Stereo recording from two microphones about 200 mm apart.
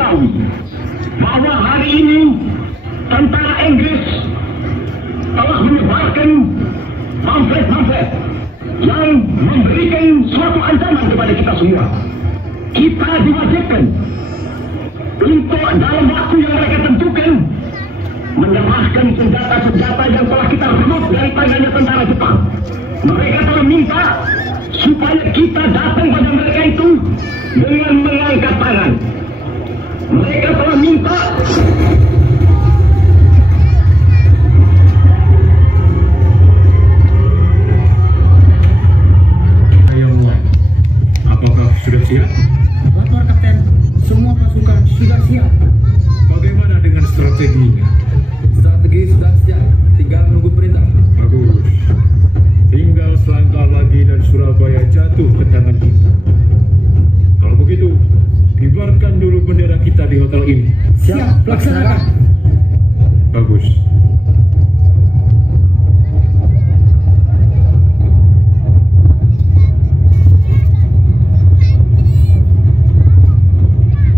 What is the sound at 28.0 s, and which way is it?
Music, 55° right (ahead or behind).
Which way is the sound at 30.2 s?
55° right (ahead or behind).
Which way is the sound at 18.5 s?
50° right (ahead or behind).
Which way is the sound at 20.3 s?
55° right (ahead or behind).